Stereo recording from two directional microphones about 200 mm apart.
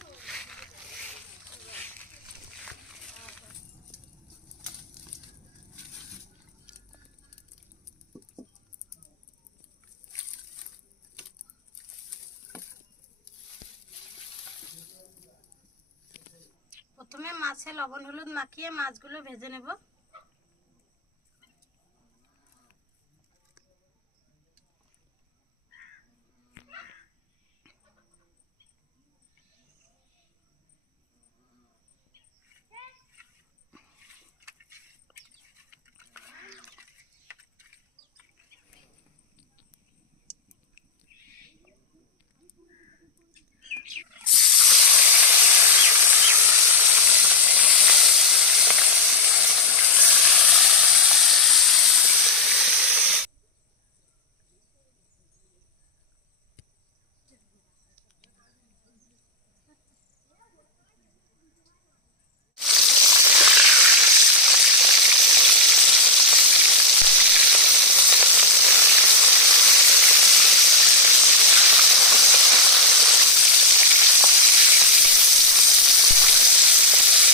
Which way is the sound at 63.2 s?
5° right (ahead or behind).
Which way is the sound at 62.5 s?
Centre (ahead or behind).